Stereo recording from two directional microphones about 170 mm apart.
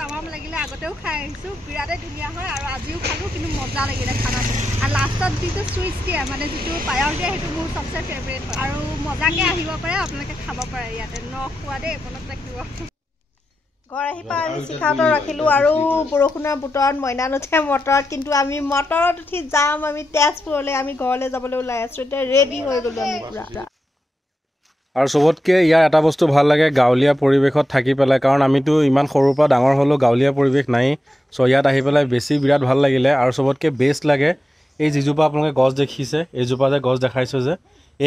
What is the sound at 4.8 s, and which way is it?
Speech, 5° right (ahead or behind).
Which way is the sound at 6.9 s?
5° right (ahead or behind).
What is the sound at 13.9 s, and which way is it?
Speech, 10° left (ahead or behind).